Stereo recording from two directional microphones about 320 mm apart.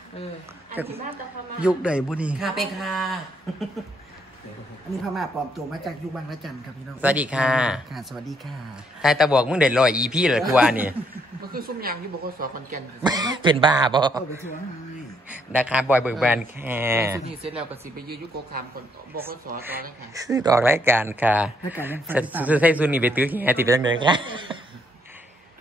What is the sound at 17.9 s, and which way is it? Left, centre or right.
Speech, right.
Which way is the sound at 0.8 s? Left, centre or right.
Centre.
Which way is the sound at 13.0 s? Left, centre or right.
Centre.